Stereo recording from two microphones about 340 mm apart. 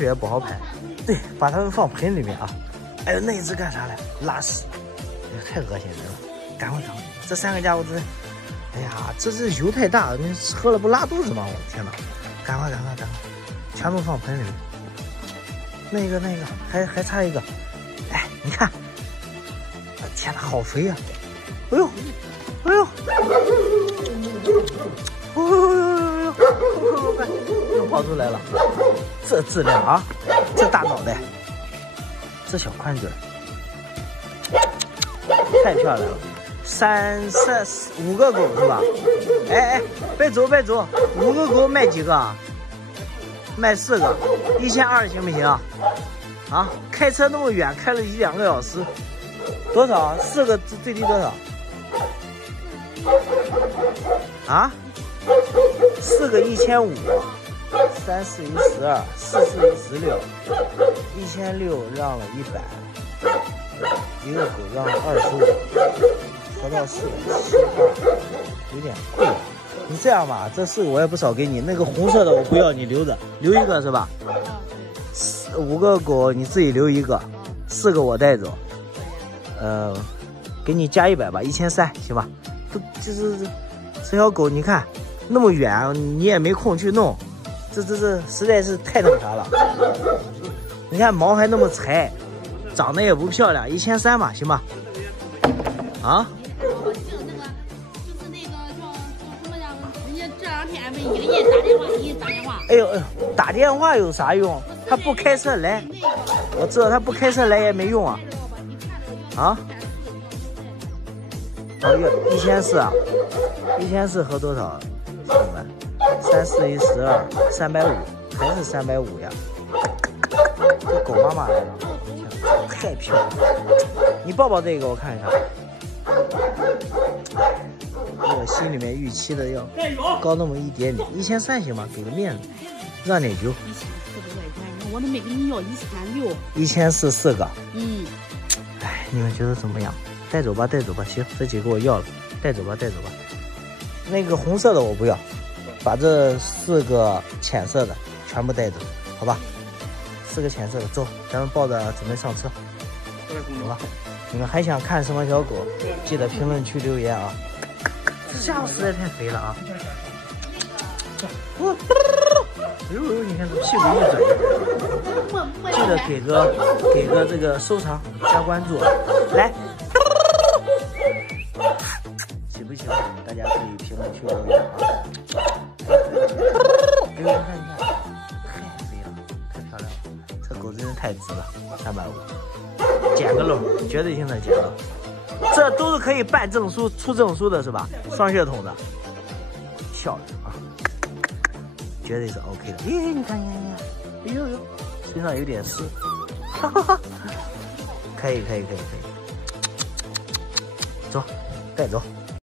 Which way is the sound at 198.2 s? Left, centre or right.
Centre.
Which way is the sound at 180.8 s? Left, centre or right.
Centre.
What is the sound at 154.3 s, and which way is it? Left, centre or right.
Speech, centre.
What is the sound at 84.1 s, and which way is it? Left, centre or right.
Speech, centre.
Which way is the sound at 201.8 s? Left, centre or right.
Centre.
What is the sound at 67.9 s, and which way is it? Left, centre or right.
Music, centre.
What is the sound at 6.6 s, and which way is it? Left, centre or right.
Speech, centre.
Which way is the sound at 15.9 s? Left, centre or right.
Centre.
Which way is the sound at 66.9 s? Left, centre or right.
Centre.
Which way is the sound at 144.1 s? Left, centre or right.
Centre.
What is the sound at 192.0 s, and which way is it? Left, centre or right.
Speech, centre.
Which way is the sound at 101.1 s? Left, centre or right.
Centre.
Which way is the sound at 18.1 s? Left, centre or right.
Centre.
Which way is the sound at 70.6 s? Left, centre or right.
Right.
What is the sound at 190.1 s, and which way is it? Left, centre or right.
Speech, centre.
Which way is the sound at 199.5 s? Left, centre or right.
Centre.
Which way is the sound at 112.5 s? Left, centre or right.
Centre.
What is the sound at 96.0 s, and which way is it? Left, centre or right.
Speech, centre.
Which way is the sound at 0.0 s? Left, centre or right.
Centre.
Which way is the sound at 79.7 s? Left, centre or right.
Centre.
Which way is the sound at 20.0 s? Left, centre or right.
Centre.